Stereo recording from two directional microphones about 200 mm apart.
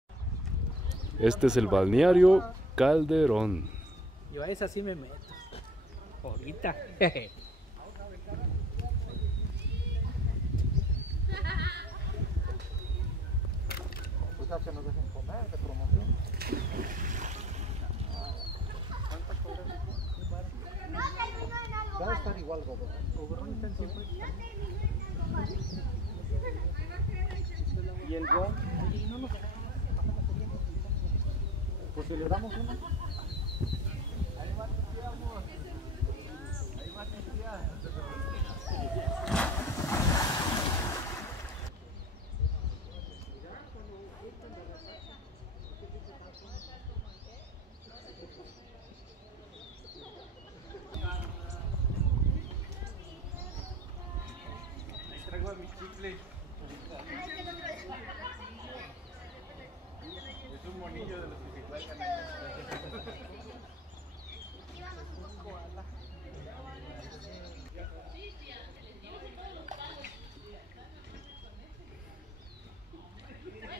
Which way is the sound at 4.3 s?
20° left (ahead or behind).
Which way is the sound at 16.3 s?
50° right (ahead or behind).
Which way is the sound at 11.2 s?
55° right (ahead or behind).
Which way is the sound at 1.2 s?
5° right (ahead or behind).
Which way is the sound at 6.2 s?
40° left (ahead or behind).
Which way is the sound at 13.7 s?
50° left (ahead or behind).